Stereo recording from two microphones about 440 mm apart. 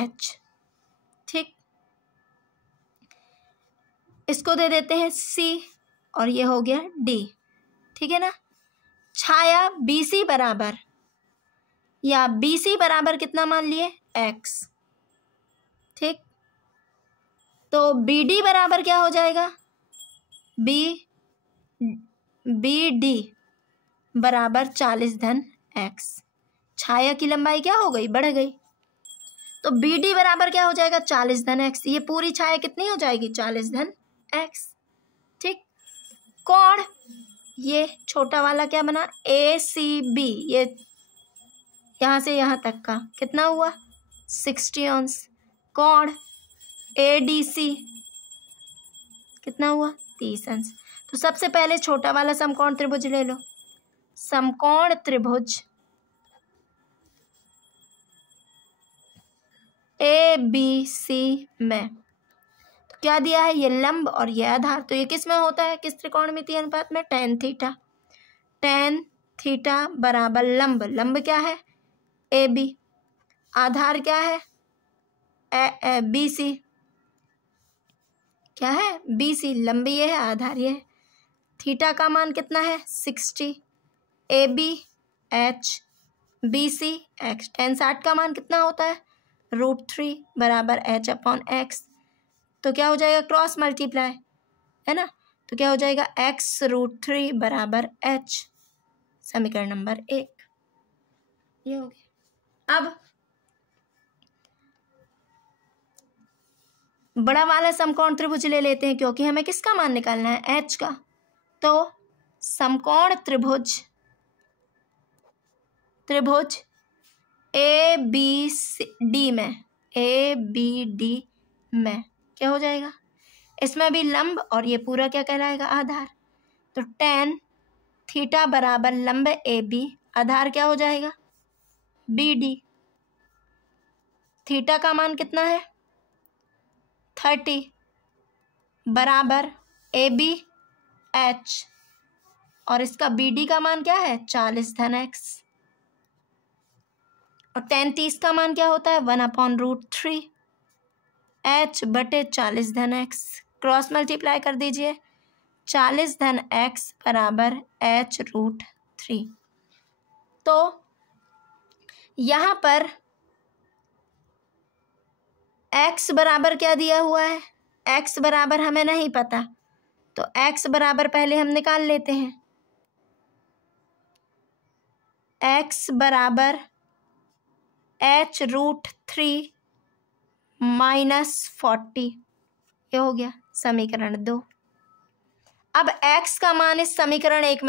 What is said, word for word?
H, ठीक। इसको दे देते हैं सी और ये हो गया डी, ठीक है ना। छाया बी सी बराबर, या बी सी बराबर कितना मान लिए, एक्स, ठीक। तो बी डी बराबर क्या हो जाएगा, बी बी डी बराबर चालीस धन एक्स। छाया की लंबाई क्या हो गई, बढ़ गई। तो बी डी बराबर क्या हो जाएगा, चालीस धन एक्स। ये पूरी छाया कितनी हो जाएगी, चालीस धन एक्स, ठीक। कोण, ये छोटा वाला क्या बना, ए सी बी, ये यहाँ से यहाँ तक का कितना हुआ, सिक्सटी अंश। कोण ए डी सी कितना हुआ, तीस अंश। तो सबसे पहले छोटा वाला समकोण त्रिभुज ले लो। समकोण त्रिभुज ए बी सी में तो क्या दिया है, ये लंब और ये आधार। तो ये किस में होता है, किस त्रिकोणमितीय अनुपात में, टेन थीटा। टेन थीटा बराबर लंब, लंब क्या है, ए बी, आधार क्या है, ए, ए, बी सी, क्या है, बी सी। लंबी ये है, आधार ये है। थीटा का मान कितना है, sixty. A B H, B C x. Ten साठ का मान कितना होता है, रूट थ्री बराबर एच अपॉन एक्स। तो क्या हो जाएगा, क्रॉस मल्टीप्लाई है ना। तो क्या हो जाएगा, एक्स रूट थ्री बराबर एच। समीकरण नंबर एक ये हो गया। अब बड़ा वाला समकोण त्रिभुज ले लेते हैं, क्योंकि हमें किसका मान निकालना है, एच का। तो समकोण त्रिभुज त्रिभुज ए बी डी में, ए बी डी में क्या हो जाएगा, इसमें भी लंब और ये पूरा क्या कहलाएगा, आधार। तो टेन थीटा बराबर लंब ए बी, आधार क्या हो जाएगा, बी डी। थीटा का मान कितना है, थर्टी बराबर ए बी एच, और इसका बी डी का मान क्या है, चालीस धन एक्स। और टेन तीस का मान क्या होता है, one upon root three H बटे चालीस धन एक्स। क्रॉस मल्टीप्लाई कर दीजिए, चालीस धन एक्स बराबर एच रूट थ्री। तो यहाँ पर x बराबर क्या दिया हुआ है, x बराबर हमें नहीं पता, तो x बराबर पहले हम निकाल लेते हैं। x बराबर H root three minus forty, ये हो गया समीकरण दो। अब x का मान इस समीकरण एक में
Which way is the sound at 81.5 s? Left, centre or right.
Right.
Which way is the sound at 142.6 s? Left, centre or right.
Right.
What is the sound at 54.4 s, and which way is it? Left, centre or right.
Speech, centre.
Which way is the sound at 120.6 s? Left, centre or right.
Centre.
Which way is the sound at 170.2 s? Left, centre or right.
Right.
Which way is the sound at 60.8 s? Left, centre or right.
Right.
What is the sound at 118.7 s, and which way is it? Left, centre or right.
A woman's voice, centre.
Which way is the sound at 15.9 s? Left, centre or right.
Right.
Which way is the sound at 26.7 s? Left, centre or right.
Right.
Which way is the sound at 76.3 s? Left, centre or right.
Centre.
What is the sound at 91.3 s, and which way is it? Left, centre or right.
Speech, centre.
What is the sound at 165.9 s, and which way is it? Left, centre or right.
A woman's voice, right.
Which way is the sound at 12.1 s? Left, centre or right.
Right.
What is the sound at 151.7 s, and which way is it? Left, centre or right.
Speech, right.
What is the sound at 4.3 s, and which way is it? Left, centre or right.
A woman's voice, right.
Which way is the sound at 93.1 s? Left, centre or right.
Centre.